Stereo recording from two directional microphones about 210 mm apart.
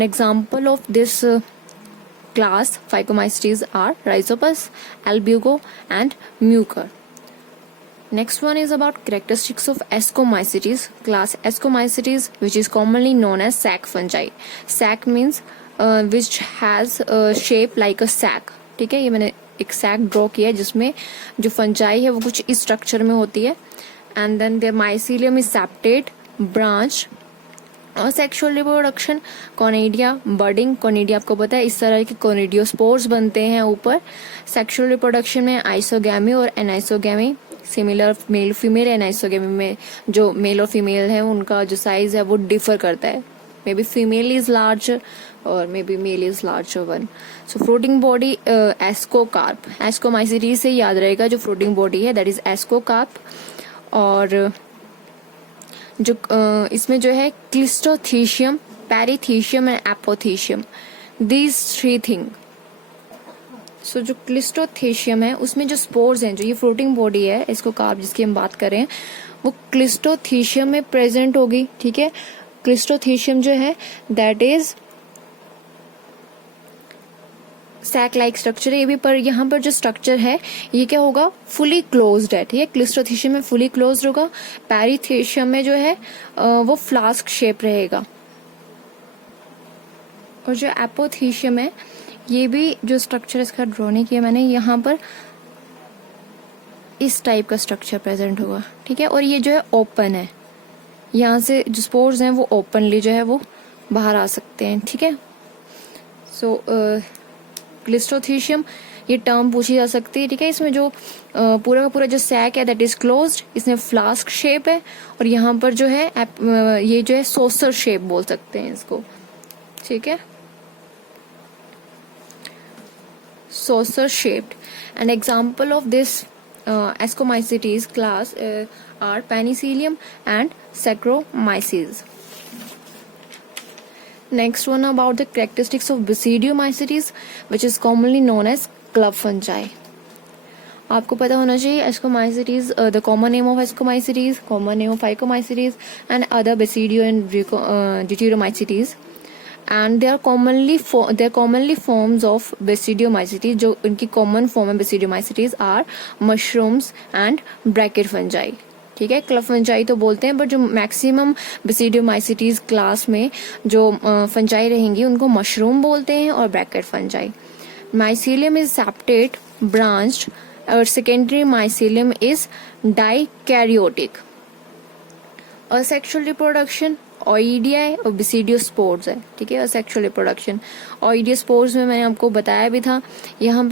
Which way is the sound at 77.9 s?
45° right (ahead or behind).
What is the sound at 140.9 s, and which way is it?
Speech, 45° right (ahead or behind).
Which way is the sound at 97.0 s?
50° right (ahead or behind).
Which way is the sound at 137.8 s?
45° right (ahead or behind).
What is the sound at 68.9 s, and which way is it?
Speech, 45° right (ahead or behind).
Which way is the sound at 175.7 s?
50° right (ahead or behind).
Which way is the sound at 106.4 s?
45° right (ahead or behind).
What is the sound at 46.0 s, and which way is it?
A woman's voice, 50° right (ahead or behind).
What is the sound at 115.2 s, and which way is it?
Speech, 45° right (ahead or behind).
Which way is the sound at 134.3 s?
45° right (ahead or behind).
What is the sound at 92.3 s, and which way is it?
Speech, 50° right (ahead or behind).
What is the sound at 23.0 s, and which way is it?
A woman's voice, 50° right (ahead or behind).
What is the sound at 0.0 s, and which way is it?
A woman's voice, 50° right (ahead or behind).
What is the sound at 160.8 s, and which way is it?
Speech, 45° right (ahead or behind).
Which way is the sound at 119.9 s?
45° right (ahead or behind).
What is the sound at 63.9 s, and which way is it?
A woman's voice, 45° right (ahead or behind).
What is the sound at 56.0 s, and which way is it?
A woman's voice, 50° right (ahead or behind).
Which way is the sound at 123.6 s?
45° right (ahead or behind).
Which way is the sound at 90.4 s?
45° right (ahead or behind).